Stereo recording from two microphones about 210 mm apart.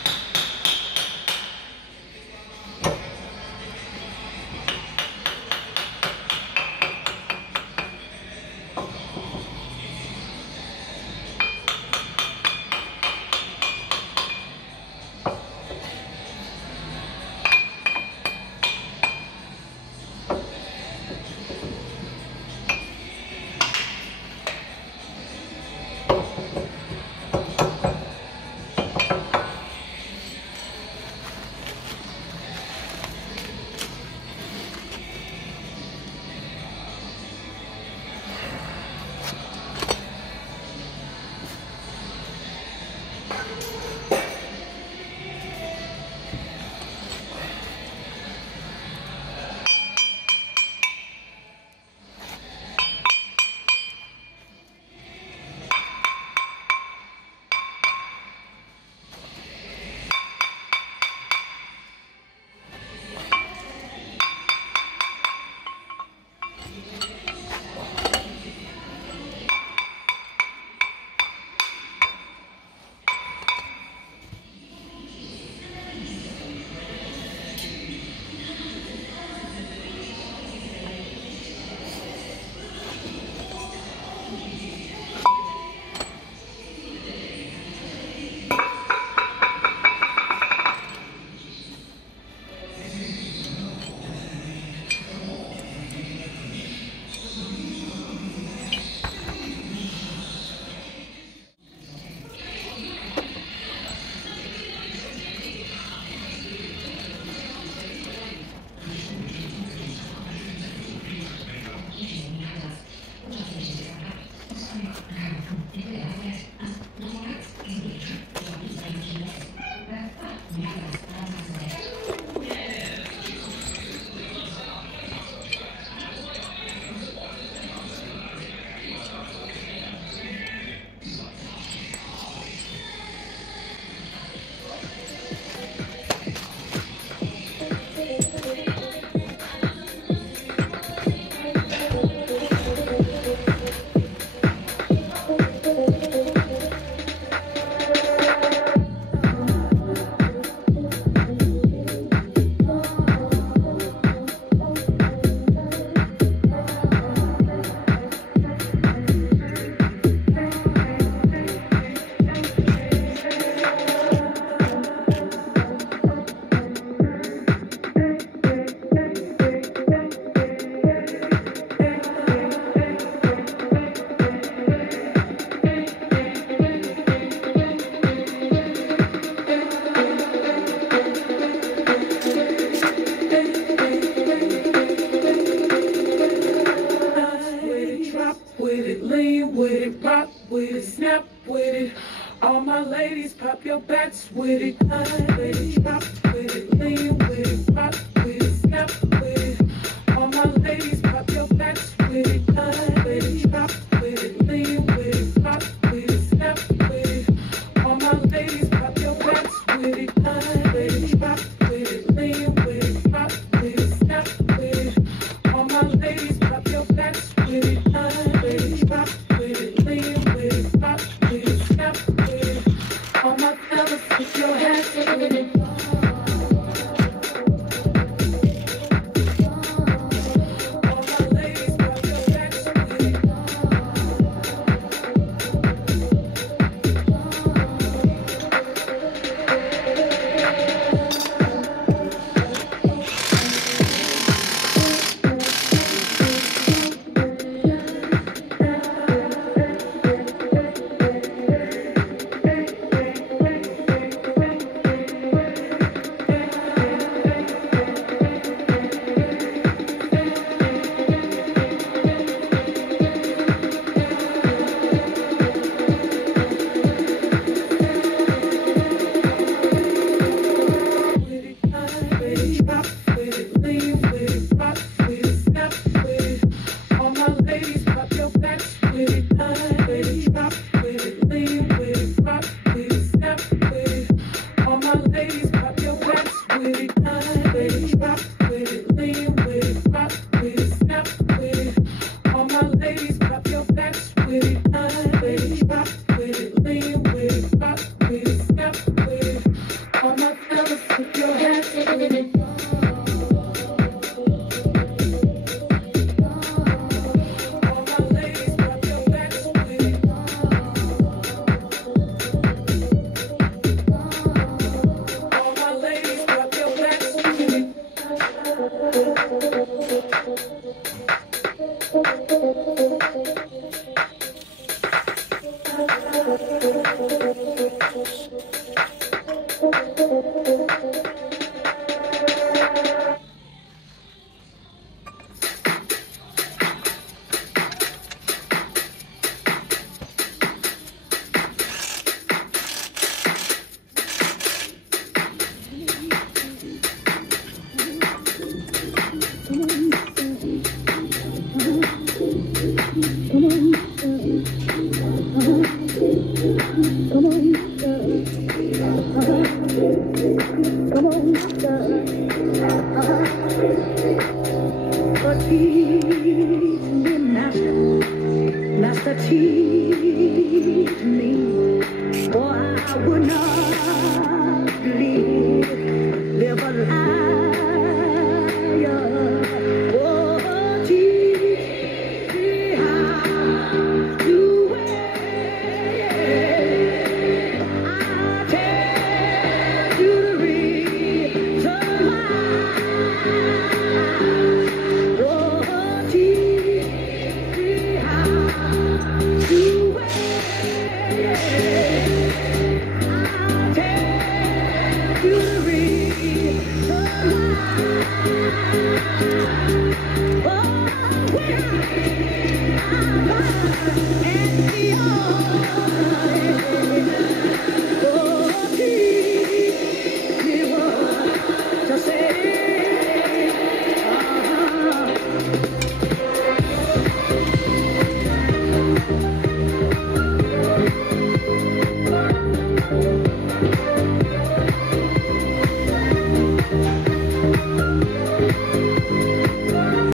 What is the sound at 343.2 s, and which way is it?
Coin, 65° left (ahead or behind).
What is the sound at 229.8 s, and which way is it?
Music, 70° left (ahead or behind).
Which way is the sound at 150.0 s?
70° left (ahead or behind).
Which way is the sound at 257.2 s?
60° left (ahead or behind).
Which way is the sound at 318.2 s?
60° left (ahead or behind).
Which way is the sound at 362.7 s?
60° left (ahead or behind).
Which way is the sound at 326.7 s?
70° left (ahead or behind).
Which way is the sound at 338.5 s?
70° left (ahead or behind).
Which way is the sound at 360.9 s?
45° left (ahead or behind).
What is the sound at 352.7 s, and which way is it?
Music, 70° left (ahead or behind).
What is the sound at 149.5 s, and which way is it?
Music, 45° left (ahead or behind).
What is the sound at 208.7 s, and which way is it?
Music, 65° left (ahead or behind).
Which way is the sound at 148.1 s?
70° left (ahead or behind).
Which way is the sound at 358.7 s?
50° left (ahead or behind).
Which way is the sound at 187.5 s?
50° left (ahead or behind).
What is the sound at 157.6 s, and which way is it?
Music, 70° left (ahead or behind).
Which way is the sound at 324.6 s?
70° left (ahead or behind).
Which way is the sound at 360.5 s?
70° left (ahead or behind).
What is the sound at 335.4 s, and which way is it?
Music, 70° left (ahead or behind).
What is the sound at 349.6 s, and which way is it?
Bird, 75° left (ahead or behind).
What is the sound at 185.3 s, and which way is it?
Music, 70° left (ahead or behind).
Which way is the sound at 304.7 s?
75° left (ahead or behind).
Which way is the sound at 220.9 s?
65° left (ahead or behind).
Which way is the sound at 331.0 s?
60° left (ahead or behind).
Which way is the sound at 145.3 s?
70° left (ahead or behind).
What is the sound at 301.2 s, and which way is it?
Music, 70° left (ahead or behind).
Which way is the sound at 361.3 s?
65° left (ahead or behind).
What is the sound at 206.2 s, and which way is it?
Music, 60° left (ahead or behind).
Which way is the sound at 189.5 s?
55° left (ahead or behind).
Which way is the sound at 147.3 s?
45° left (ahead or behind).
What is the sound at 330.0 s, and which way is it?
Music, 55° left (ahead or behind).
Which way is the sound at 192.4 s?
65° left (ahead or behind).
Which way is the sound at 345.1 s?
70° left (ahead or behind).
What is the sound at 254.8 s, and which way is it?
Music, 65° left (ahead or behind).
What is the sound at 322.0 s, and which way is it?
Music, 70° left (ahead or behind).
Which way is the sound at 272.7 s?
75° left (ahead or behind).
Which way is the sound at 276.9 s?
70° left (ahead or behind).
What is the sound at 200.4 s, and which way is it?
Music, 55° left (ahead or behind).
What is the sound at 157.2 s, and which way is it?
Music, 45° left (ahead or behind).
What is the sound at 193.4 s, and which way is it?
Music, 60° left (ahead or behind).